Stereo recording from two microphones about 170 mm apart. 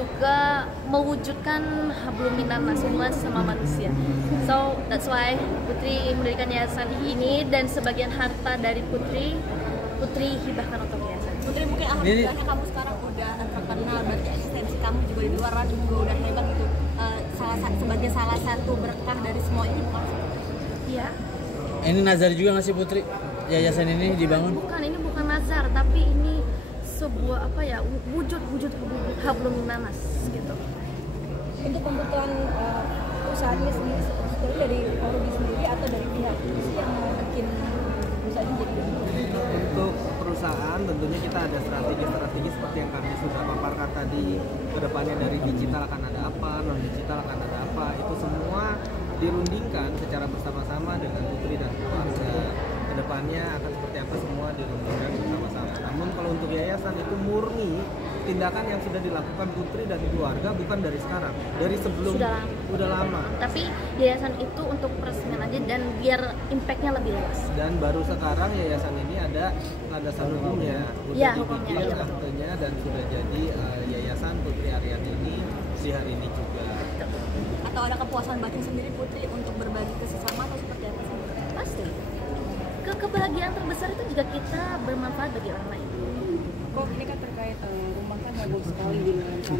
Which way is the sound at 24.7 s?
5° right (ahead or behind).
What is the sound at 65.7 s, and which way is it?
Speech, 5° right (ahead or behind).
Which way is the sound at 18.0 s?
30° right (ahead or behind).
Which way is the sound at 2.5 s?
5° right (ahead or behind).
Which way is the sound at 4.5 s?
5° right (ahead or behind).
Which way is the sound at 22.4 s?
85° left.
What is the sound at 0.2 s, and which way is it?
Female singing, centre (ahead or behind).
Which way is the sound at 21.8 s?
90° left.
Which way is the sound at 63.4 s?
5° right (ahead or behind).